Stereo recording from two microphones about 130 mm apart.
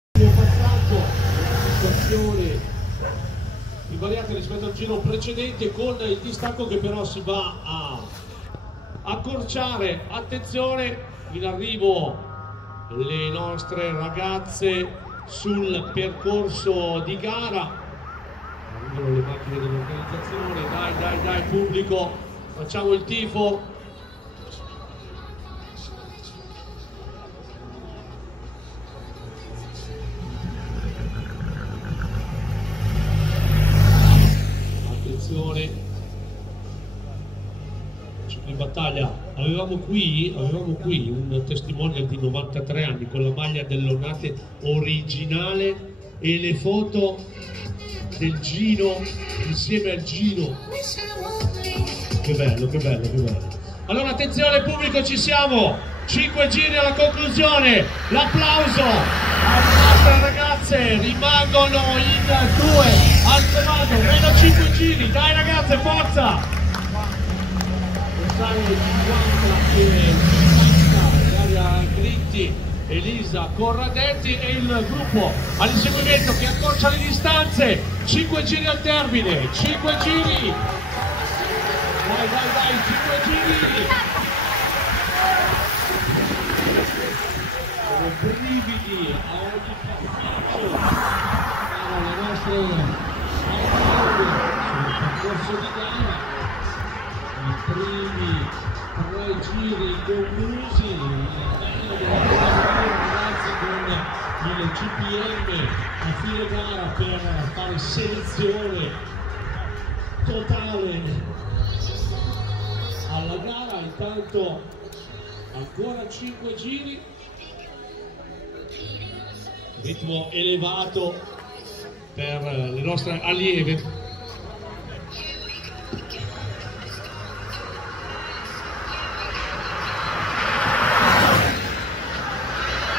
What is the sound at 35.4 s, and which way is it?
Music, 5° left (ahead or behind).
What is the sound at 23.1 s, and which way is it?
Speech, 5° left (ahead or behind).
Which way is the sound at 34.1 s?
70° left (ahead or behind).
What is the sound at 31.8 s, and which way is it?
Vehicle, centre (ahead or behind).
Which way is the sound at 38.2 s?
5° left (ahead or behind).